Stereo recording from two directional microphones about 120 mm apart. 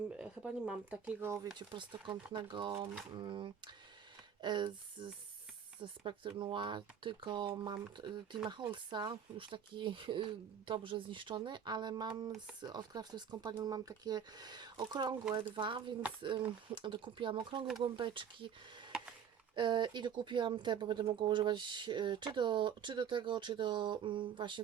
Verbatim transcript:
Chyba nie mam takiego, wiecie, prostokątnego mm, z, ze Spectre Noir, tylko mam Tima Holsa, już taki dobrze zniszczony, ale mam z, od Crafters Companion mam takie okrągłe dwa, więc y, dokupiłam okrągłe gąbeczki y, i dokupiłam te, bo będę mogła używać y, czy, do, czy do tego, czy do y, właśnie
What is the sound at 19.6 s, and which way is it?
Speech, 40° right (ahead or behind).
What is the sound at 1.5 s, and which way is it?
Speech, 40° right (ahead or behind).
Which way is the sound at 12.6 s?
35° right (ahead or behind).